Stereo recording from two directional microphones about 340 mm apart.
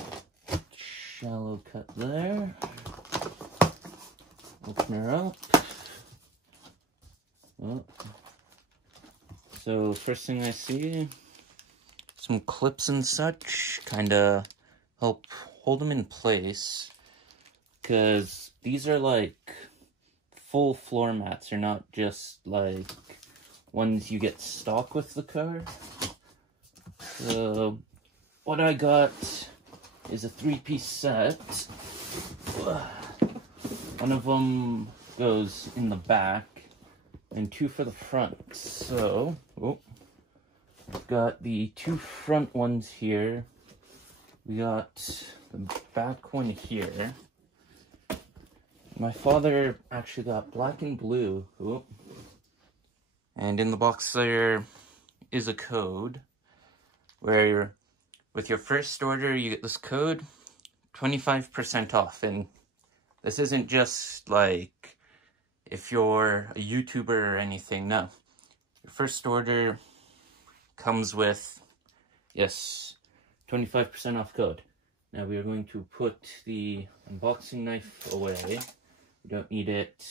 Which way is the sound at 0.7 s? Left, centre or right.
Centre.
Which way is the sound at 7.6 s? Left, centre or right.
Right.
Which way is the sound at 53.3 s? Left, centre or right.
Centre.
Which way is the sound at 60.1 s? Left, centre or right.
Centre.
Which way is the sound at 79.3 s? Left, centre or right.
Right.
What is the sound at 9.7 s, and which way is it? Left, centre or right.
Speech, centre.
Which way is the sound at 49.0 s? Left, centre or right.
Right.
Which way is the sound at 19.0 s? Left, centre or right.
Centre.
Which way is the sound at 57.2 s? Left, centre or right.
Centre.